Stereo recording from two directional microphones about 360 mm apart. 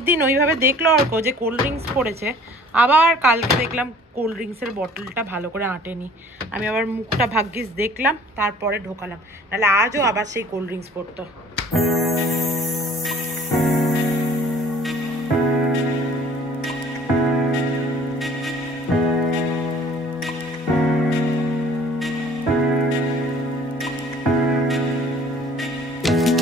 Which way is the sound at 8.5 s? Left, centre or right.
Right.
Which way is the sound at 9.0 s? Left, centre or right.
Centre.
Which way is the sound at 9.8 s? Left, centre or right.
Right.